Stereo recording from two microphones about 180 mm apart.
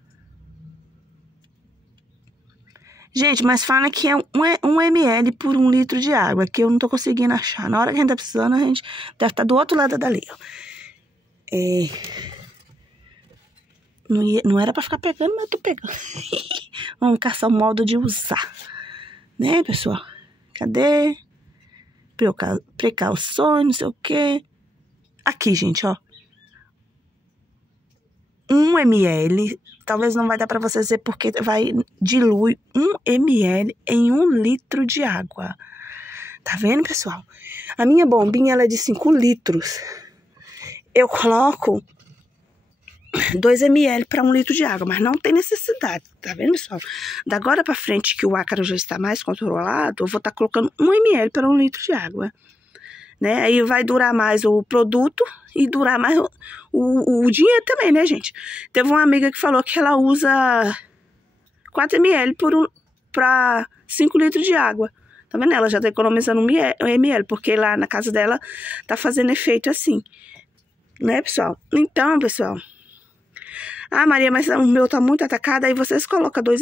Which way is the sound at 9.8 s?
10° right (ahead or behind).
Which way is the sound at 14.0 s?
20° right (ahead or behind).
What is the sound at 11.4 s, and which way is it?
Speech, 15° right (ahead or behind).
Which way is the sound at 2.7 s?
15° right (ahead or behind).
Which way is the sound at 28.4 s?
20° right (ahead or behind).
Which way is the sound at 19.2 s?
30° right (ahead or behind).